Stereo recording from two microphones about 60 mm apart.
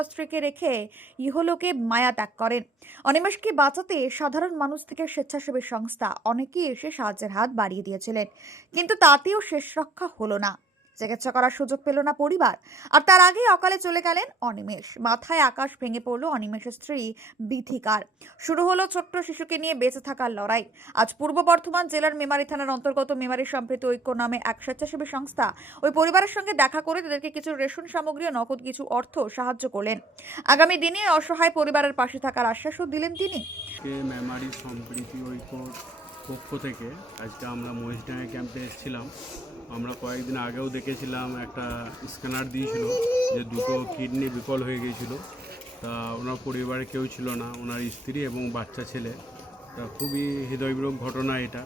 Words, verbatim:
স্ত্রীকে রেখে ইহলোকে মায়া ত্যাগ করেন। অনিমেষকে বাঁচাতে সাধারণ মানুষ থেকে স্বেচ্ছাসেবী সংস্থা অনেকেই এসে সাহায্যের হাত বাড়িয়ে দিয়েছিলেন, কিন্তু তাতেও শেষ রক্ষা হলো না। চিকিৎসা করার সুযোগ পেল না পরিবার, আর তার আগে অকালে চলে গেলেন অনিমেষ। মাথায় আকাশ ভেঙে পড়ল অনিমেষের স্ত্রী বিথিকার। শুরু হলো ছোট্ট শিশুকে নিয়ে বেঁচে থাকার লড়াই। আজ পূর্ব বর্ধমান জেলার মেমারি থানার অন্তর্গত মেমারি সম্প্রীতি ঐক্য নামে এক স্বেচ্ছাসেবী সংস্থা ওই পরিবারের সঙ্গে দেখা করে তাদেরকে কিছু রেশন সামগ্রী ও নগদ কিছু অর্থ সাহায্য করলেন। আগামী দিনে অসহায় পরিবারের পাশে থাকার আশ্বাসও দিলেন তিনি। মেমারি সম্প্রীতি ঐক্য পক্ষ থেকে আজকে আমরা মহিষডাঙ্গা ক্যাম্পে এসেছিলাম। আমরা কয়েকদিন আগেও দেখেছিলাম একটা স্ক্যানার দিয়েছিল যে দুটো কিডনি বিকল হয়ে গিয়েছিল। তা ওনার পরিবারে কেউ ছিল না, ওনার স্ত্রী এবং বাচ্চা ছেলে। তা খুবই হৃদয়বিদারক ঘটনা এটা।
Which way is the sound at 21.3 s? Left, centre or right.
Right.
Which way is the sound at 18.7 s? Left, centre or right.
Right.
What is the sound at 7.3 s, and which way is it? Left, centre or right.
Speech, right.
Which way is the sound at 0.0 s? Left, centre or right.
Right.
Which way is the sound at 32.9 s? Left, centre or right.
Right.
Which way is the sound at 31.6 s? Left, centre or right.
Right.